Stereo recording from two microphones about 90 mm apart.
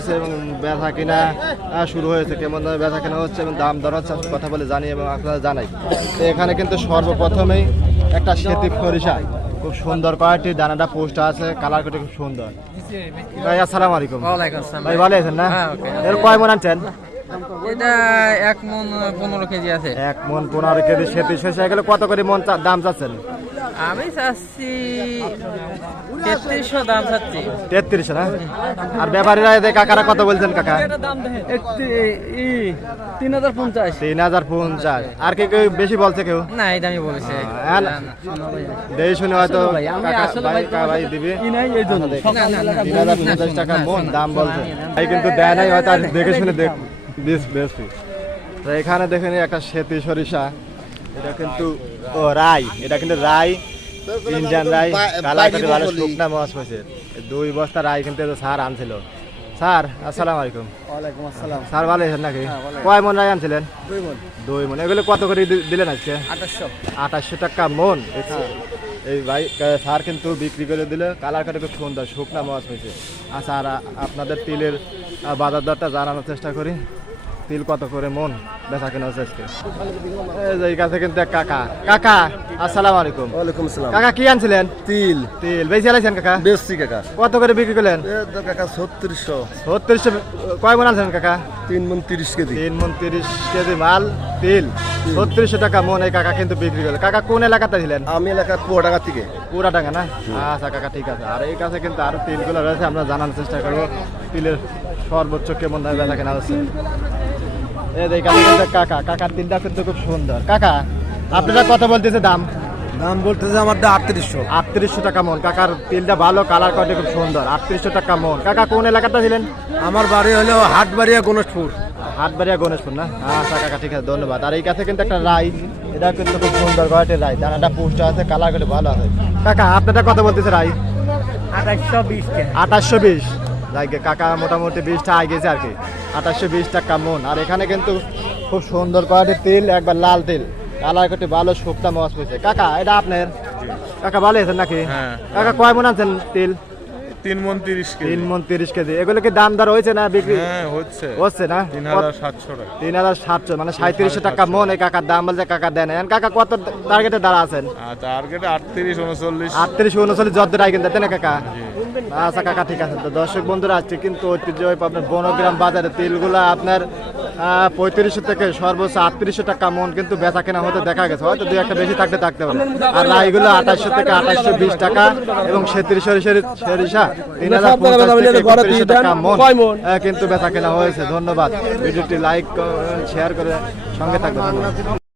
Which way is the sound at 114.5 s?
25° left (ahead or behind).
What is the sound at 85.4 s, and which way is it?
A man's voice, 5° left (ahead or behind).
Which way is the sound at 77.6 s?
25° right (ahead or behind).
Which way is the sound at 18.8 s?
45° right (ahead or behind).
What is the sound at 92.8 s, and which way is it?
Speech, 10° left (ahead or behind).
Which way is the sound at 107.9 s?
15° left (ahead or behind).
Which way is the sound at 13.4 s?
5° left (ahead or behind).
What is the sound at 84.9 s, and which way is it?
A man's voice, 25° left (ahead or behind).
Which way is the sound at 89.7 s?
10° left (ahead or behind).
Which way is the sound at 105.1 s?
15° left (ahead or behind).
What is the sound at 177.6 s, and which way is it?
Speech, 45° right (ahead or behind).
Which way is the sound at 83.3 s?
35° left (ahead or behind).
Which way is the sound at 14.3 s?
30° left (ahead or behind).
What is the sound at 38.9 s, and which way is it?
A man's voice, centre (ahead or behind).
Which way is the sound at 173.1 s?
10° right (ahead or behind).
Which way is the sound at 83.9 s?
5° left (ahead or behind).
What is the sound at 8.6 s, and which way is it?
A man's voice, 20° left (ahead or behind).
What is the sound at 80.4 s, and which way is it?
Speech, 5° right (ahead or behind).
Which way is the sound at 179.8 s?
5° right (ahead or behind).